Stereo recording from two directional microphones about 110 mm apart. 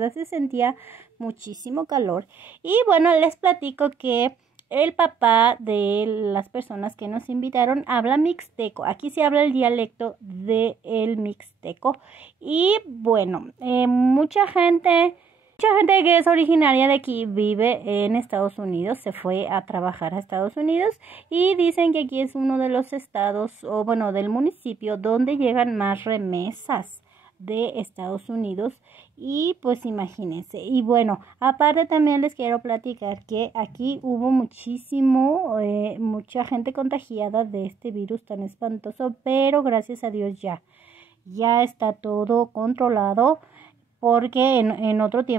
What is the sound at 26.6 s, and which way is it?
A woman's voice, 15° right (ahead or behind).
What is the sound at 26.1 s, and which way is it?
A woman's voice, 30° right (ahead or behind).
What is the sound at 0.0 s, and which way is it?
Speech, 25° right (ahead or behind).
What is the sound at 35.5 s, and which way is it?
A woman's voice, 15° right (ahead or behind).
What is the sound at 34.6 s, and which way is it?
Speech, 15° right (ahead or behind).